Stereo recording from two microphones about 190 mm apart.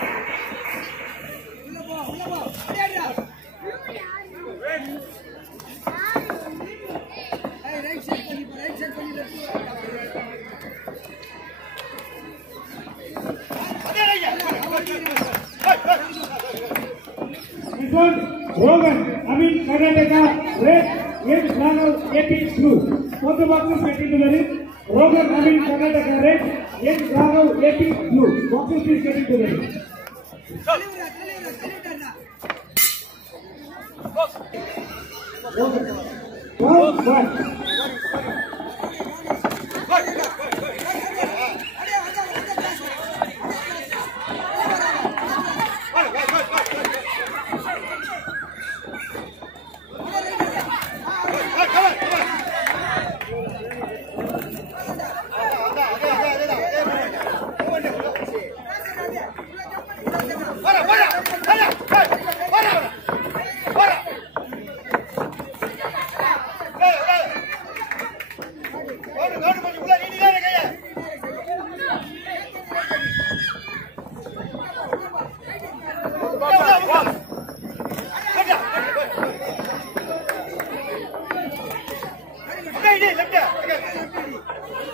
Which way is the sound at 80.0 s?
50° right (ahead or behind).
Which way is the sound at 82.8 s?
45° right (ahead or behind).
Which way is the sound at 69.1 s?
45° right (ahead or behind).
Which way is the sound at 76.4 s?
45° right (ahead or behind).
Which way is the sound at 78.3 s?
45° right (ahead or behind).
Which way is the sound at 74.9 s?
10° left (ahead or behind).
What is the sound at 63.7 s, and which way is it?
Laughter, 45° right (ahead or behind).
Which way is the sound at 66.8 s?
40° right (ahead or behind).